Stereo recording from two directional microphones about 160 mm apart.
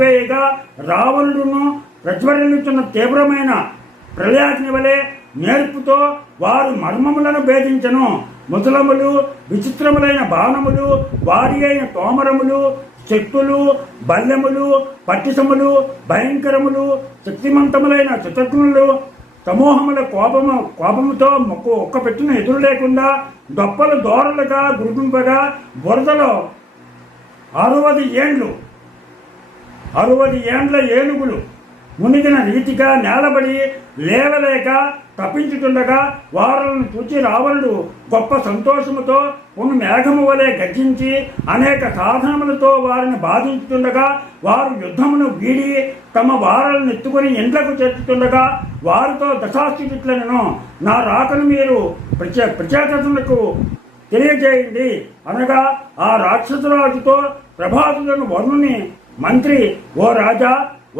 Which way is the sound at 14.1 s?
15° right (ahead or behind).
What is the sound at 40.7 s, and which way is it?
Speech, 10° right (ahead or behind).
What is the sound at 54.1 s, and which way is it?
Speech, 15° right (ahead or behind).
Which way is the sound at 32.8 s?
10° right (ahead or behind).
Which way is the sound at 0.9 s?
10° right (ahead or behind).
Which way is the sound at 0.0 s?
10° right (ahead or behind).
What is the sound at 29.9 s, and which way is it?
A man's voice, 15° right (ahead or behind).